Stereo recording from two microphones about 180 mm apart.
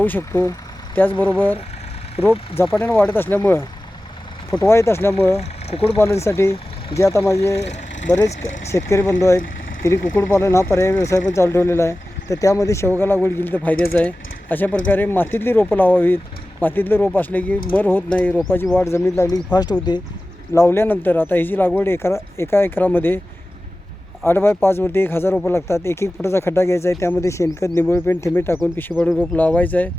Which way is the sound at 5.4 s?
35° left (ahead or behind).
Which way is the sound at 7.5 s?
40° left (ahead or behind).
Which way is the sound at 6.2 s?
15° left (ahead or behind).